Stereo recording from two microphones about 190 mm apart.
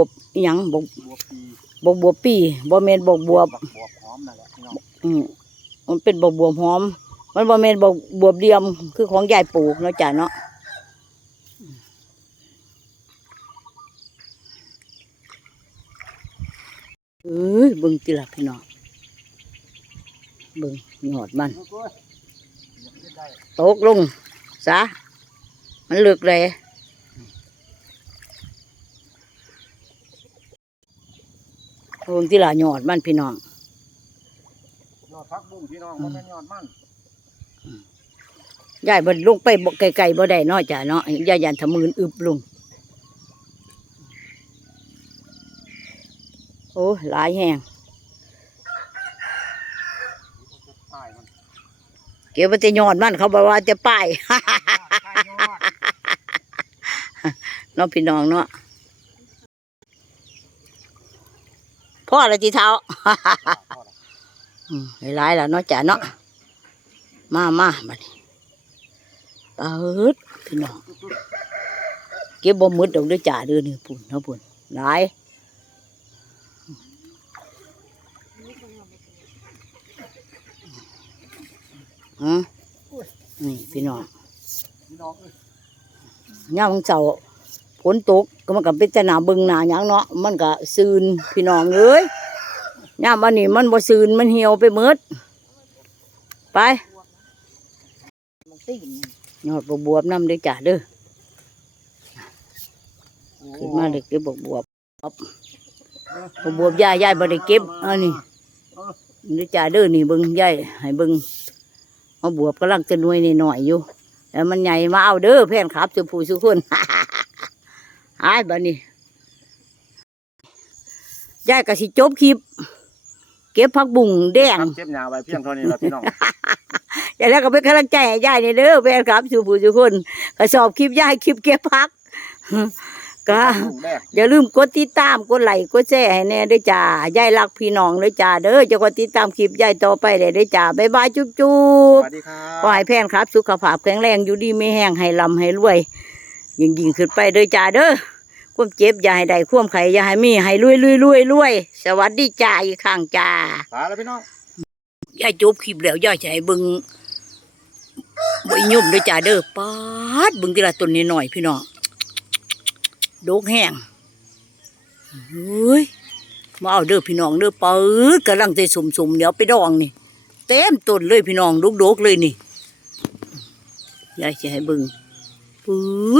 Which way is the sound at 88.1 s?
10° right (ahead or behind).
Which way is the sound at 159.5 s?
5° left (ahead or behind).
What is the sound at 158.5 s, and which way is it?
Chicken, 5° left (ahead or behind).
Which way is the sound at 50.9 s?
Centre (ahead or behind).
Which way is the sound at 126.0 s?
10° right (ahead or behind).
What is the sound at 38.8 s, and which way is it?
Speech, 5° right (ahead or behind).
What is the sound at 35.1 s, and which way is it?
Speech, 10° right (ahead or behind).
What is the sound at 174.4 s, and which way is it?
Speech, 5° left (ahead or behind).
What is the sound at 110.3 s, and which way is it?
Speech, 10° right (ahead or behind).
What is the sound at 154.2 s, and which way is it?
Speech, 5° right (ahead or behind).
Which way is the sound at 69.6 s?
Centre (ahead or behind).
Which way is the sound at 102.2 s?
5° right (ahead or behind).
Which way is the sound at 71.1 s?
45° right (ahead or behind).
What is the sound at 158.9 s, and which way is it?
Speech, 5° left (ahead or behind).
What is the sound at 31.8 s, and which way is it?
Speech, 10° right (ahead or behind).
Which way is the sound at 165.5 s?
5° left (ahead or behind).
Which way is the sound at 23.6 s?
5° right (ahead or behind).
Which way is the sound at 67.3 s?
Centre (ahead or behind).